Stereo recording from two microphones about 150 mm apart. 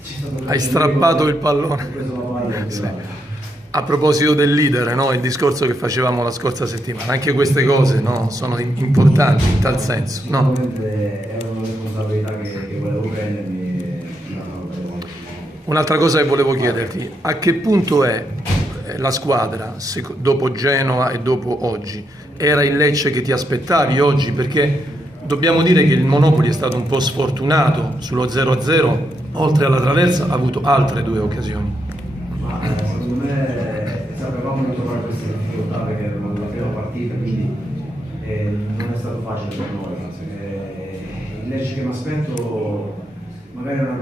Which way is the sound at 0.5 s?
25° right (ahead or behind).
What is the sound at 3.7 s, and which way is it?
A man's voice, 25° right (ahead or behind).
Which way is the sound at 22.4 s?
25° right (ahead or behind).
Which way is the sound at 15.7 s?
20° right (ahead or behind).